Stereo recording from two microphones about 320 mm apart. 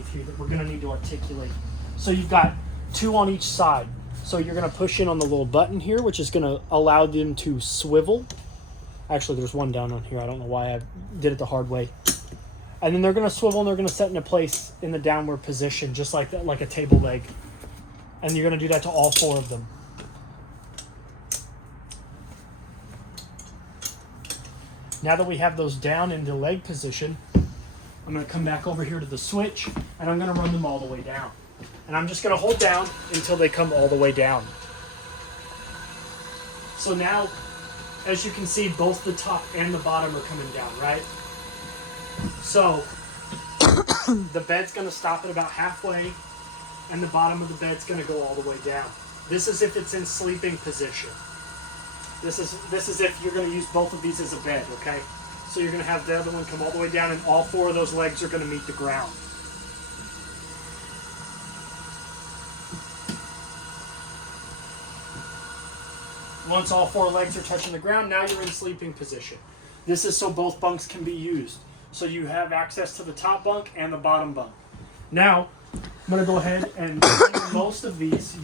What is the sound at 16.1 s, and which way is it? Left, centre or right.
Speech, left.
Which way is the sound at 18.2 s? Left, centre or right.
Centre.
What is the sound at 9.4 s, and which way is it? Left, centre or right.
Speech, centre.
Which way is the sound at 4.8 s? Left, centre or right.
Centre.